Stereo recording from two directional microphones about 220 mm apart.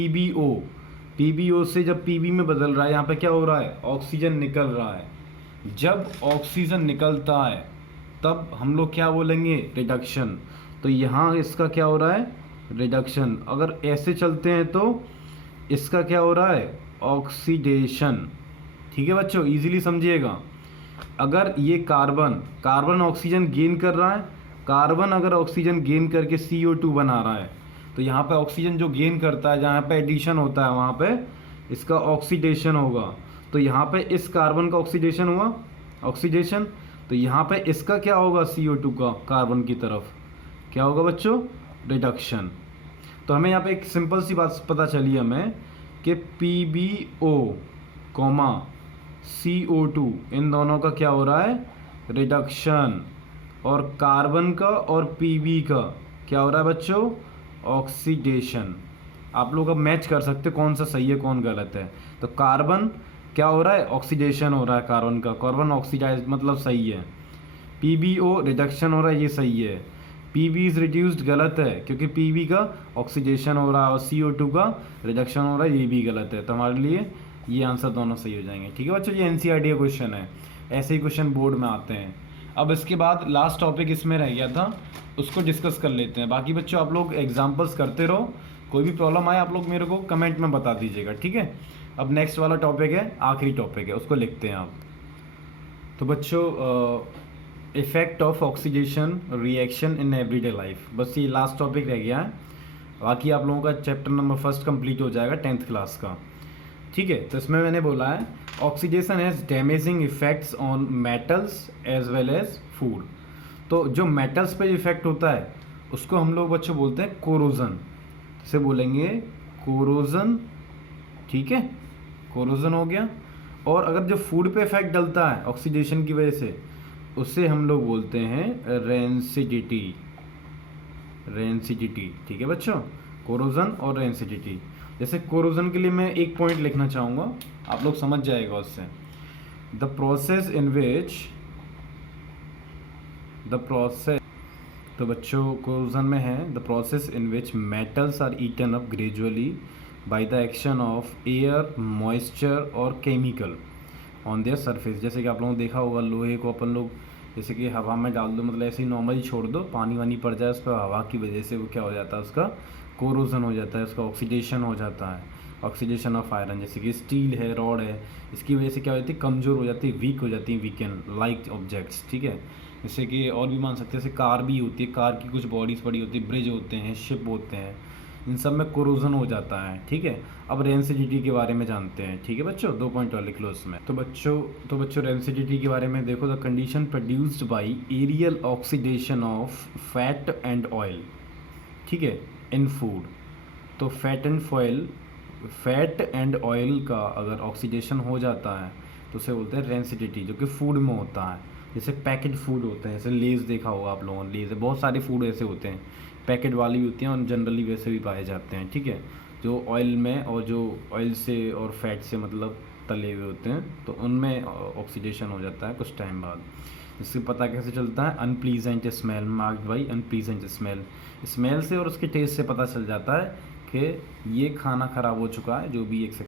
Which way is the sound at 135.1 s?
10° right (ahead or behind).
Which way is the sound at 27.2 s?
15° right (ahead or behind).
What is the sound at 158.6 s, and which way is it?
A man's voice, 20° right (ahead or behind).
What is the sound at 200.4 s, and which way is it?
Speech, 30° right (ahead or behind).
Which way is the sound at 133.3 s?
20° right (ahead or behind).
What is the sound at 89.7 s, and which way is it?
A man's voice, 25° right (ahead or behind).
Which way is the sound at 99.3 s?
10° right (ahead or behind).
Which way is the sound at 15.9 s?
15° right (ahead or behind).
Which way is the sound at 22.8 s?
15° right (ahead or behind).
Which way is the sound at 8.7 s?
25° right (ahead or behind).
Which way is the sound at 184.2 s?
25° right (ahead or behind).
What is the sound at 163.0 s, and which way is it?
A man's voice, 25° right (ahead or behind).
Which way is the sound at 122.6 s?
25° right (ahead or behind).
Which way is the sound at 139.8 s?
30° right (ahead or behind).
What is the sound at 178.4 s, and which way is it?
A man's voice, 20° right (ahead or behind).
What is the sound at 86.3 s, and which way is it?
A man's voice, 25° right (ahead or behind).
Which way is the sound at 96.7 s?
25° right (ahead or behind).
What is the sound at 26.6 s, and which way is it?
Speech, 25° right (ahead or behind).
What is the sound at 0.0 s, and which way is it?
A man's voice, 70° right (ahead or behind).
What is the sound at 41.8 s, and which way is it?
Speech, 15° right (ahead or behind).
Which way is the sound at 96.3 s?
5° right (ahead or behind).